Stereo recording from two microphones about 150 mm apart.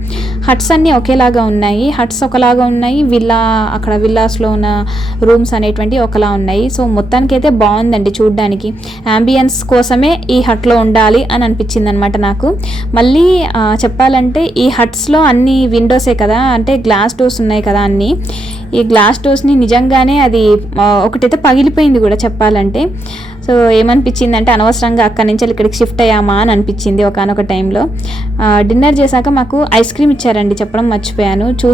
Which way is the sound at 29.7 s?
5° left (ahead or behind).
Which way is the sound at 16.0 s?
Centre (ahead or behind).